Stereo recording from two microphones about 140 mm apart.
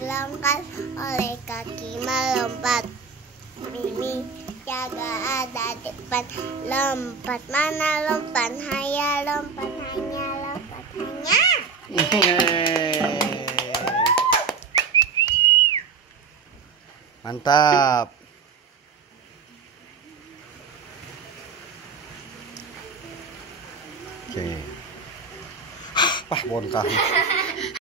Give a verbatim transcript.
Dilambangkan oleh kaki melompat, mimi jaga ada depan. Lompat mana lompat, hanya lompat, hanya lompat, hanya. Mantap. Oke. Wah, bontah.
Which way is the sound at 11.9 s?
30° left (ahead or behind).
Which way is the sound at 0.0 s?
20° left (ahead or behind).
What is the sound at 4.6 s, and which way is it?
Child singing, 20° left (ahead or behind).